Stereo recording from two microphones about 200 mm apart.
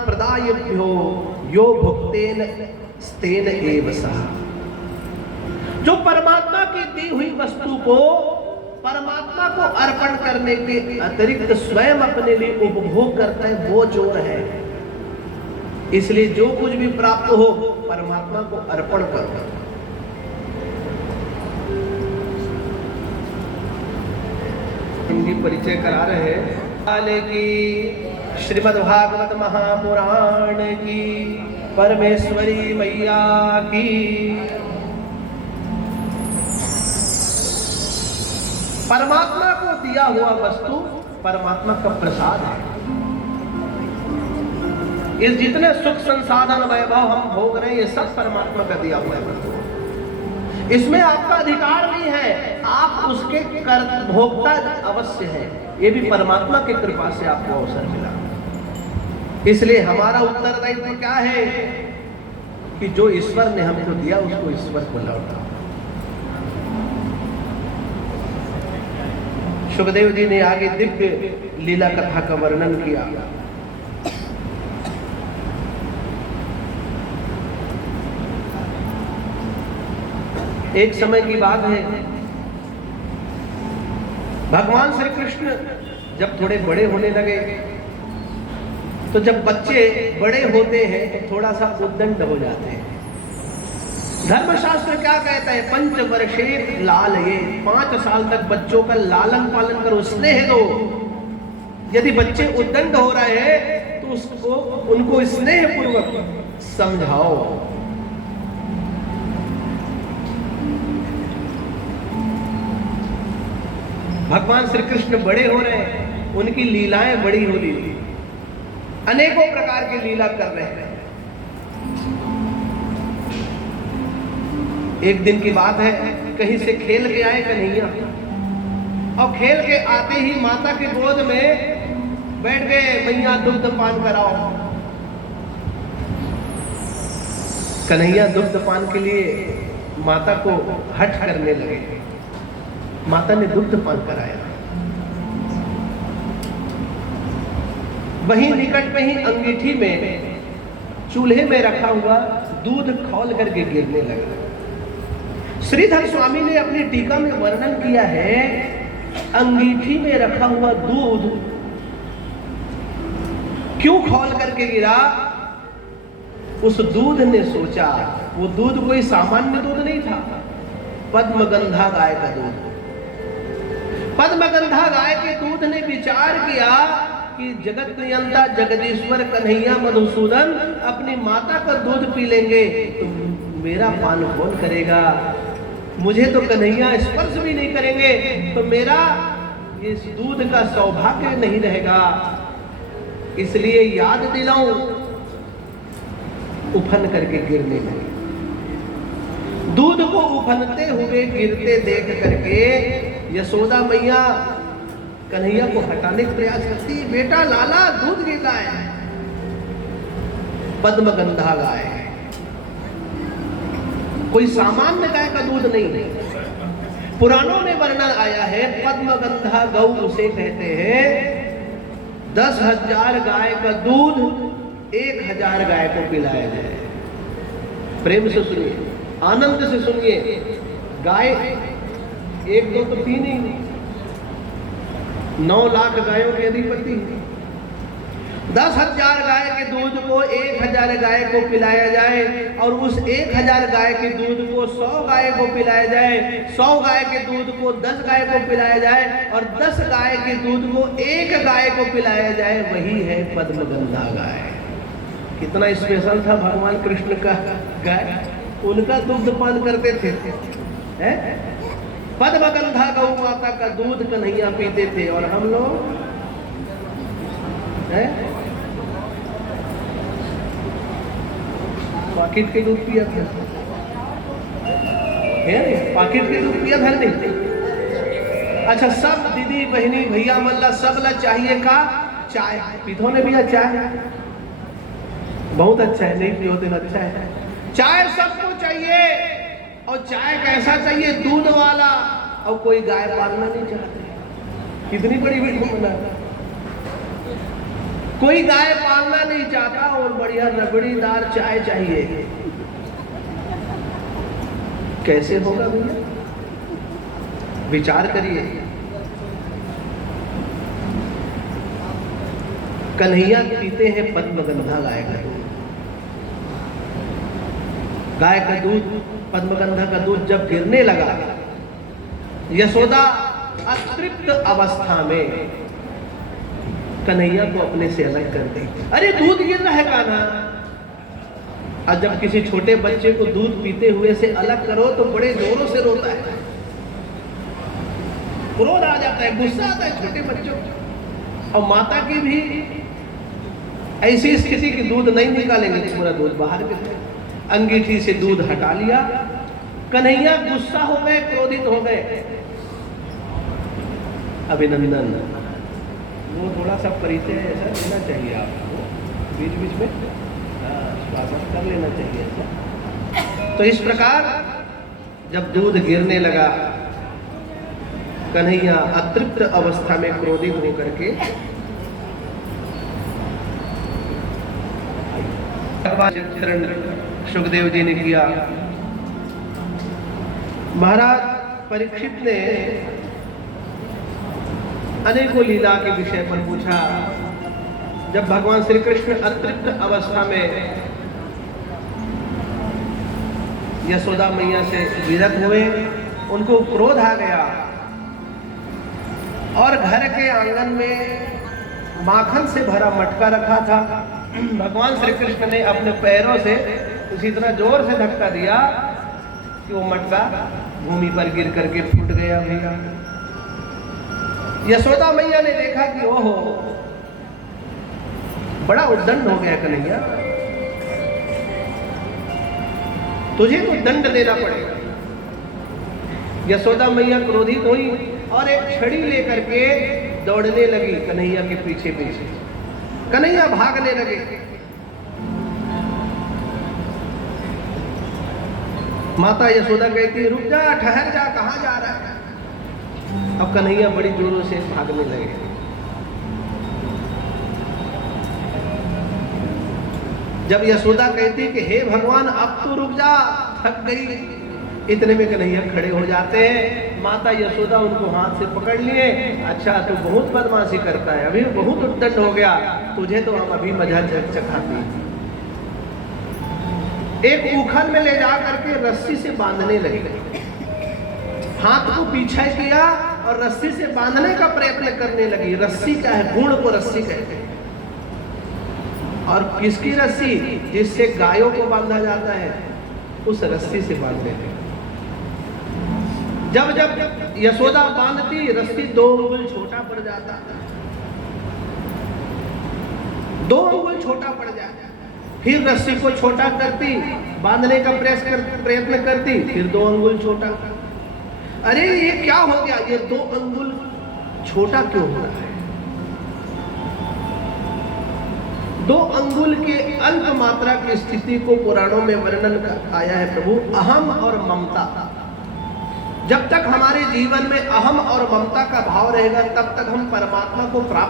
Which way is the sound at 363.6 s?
55° right (ahead or behind).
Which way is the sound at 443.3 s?
55° right (ahead or behind).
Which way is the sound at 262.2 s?
50° right (ahead or behind).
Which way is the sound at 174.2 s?
55° right (ahead or behind).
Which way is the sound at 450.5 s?
55° right (ahead or behind).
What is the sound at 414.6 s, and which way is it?
A man's voice, 50° right (ahead or behind).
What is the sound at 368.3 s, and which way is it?
A man's voice, 55° right (ahead or behind).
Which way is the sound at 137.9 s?
55° right (ahead or behind).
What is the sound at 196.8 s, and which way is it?
Speech, 50° right (ahead or behind).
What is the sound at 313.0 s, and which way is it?
A man's voice, 50° right (ahead or behind).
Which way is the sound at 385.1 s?
55° right (ahead or behind).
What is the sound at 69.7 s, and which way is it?
A man's voice, 50° right (ahead or behind).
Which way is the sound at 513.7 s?
55° right (ahead or behind).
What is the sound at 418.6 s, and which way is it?
A man's voice, 55° right (ahead or behind).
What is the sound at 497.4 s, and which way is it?
A man's voice, 55° right (ahead or behind).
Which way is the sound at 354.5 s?
50° right (ahead or behind).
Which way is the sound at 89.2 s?
55° right (ahead or behind).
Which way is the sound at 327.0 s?
50° right (ahead or behind).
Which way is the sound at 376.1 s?
55° right (ahead or behind).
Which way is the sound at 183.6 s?
50° right (ahead or behind).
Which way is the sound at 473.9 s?
55° right (ahead or behind).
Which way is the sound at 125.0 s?
50° right (ahead or behind).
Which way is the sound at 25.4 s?
55° right (ahead or behind).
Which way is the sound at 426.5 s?
50° right (ahead or behind).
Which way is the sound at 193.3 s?
55° right (ahead or behind).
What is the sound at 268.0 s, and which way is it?
Speech, 50° right (ahead or behind).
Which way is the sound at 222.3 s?
50° right (ahead or behind).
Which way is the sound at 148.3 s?
55° right (ahead or behind).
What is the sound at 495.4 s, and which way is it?
A man's voice, 55° right (ahead or behind).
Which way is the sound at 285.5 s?
50° right (ahead or behind).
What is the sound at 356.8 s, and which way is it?
A man's voice, 50° right (ahead or behind).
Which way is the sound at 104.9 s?
50° right (ahead or behind).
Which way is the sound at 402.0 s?
50° right (ahead or behind).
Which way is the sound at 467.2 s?
55° right (ahead or behind).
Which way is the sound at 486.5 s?
55° right (ahead or behind).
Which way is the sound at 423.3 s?
50° right (ahead or behind).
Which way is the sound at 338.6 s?
50° right (ahead or behind).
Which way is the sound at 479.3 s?
55° right (ahead or behind).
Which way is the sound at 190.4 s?
55° right (ahead or behind).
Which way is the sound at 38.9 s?
50° right (ahead or behind).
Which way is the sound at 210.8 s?
55° right (ahead or behind).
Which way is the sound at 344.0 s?
50° right (ahead or behind).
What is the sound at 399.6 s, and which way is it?
A man's voice, 50° right (ahead or behind).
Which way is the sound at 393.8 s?
50° right (ahead or behind).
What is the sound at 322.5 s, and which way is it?
A man's voice, 50° right (ahead or behind).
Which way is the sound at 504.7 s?
55° right (ahead or behind).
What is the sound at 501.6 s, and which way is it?
A man's voice, 55° right (ahead or behind).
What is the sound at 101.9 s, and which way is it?
A man's voice, 50° right (ahead or behind).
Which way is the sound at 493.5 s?
55° right (ahead or behind).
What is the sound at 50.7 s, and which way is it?
A man's voice, 55° right (ahead or behind).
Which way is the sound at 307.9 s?
50° right (ahead or behind).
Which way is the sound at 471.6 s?
55° right (ahead or behind).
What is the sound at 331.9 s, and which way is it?
A man's voice, 50° right (ahead or behind).